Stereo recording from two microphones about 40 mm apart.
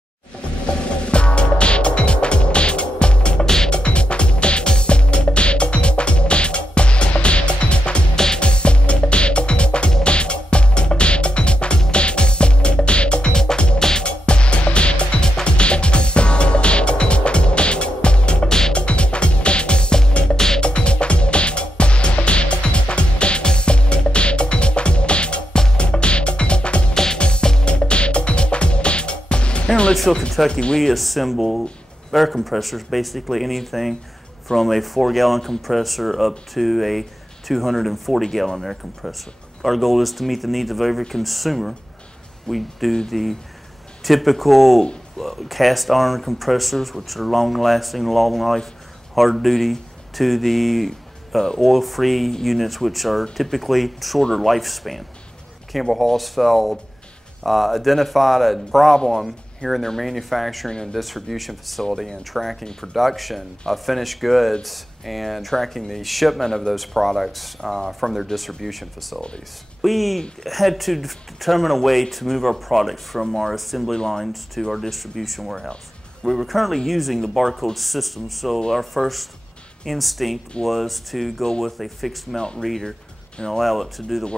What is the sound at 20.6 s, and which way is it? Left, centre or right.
Music, left.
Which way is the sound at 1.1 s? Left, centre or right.
Left.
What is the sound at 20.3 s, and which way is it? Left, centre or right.
Music, centre.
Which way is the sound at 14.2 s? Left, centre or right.
Left.